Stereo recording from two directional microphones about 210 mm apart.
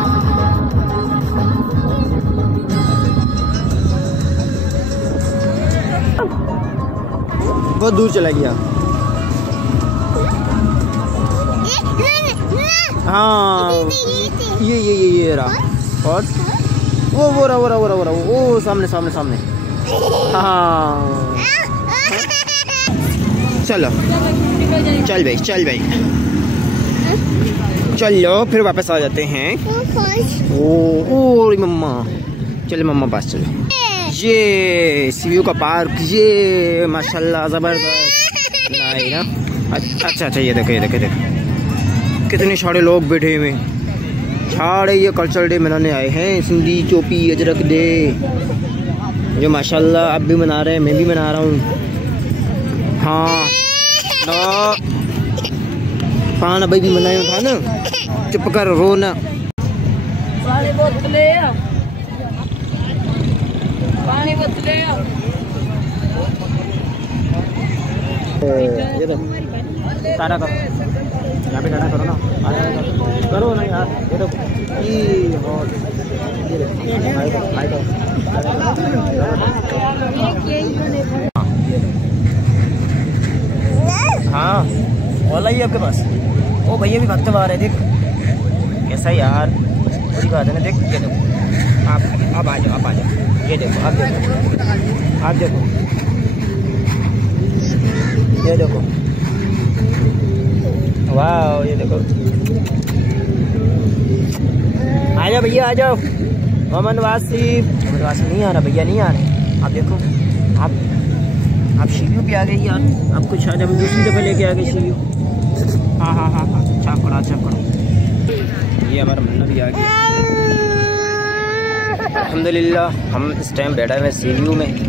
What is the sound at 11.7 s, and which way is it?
Children playing, 60° right (ahead or behind).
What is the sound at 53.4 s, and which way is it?
Baby cry, 45° right (ahead or behind).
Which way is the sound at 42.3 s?
15° right (ahead or behind).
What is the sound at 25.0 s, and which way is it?
Speech, 15° right (ahead or behind).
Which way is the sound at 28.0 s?
15° right (ahead or behind).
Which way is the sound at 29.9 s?
40° right (ahead or behind).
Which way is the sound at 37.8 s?
45° right (ahead or behind).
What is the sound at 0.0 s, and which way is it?
Music, 35° right (ahead or behind).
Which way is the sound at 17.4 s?
10° right (ahead or behind).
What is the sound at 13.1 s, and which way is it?
Speech, 15° right (ahead or behind).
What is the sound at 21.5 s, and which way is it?
Music, 40° right (ahead or behind).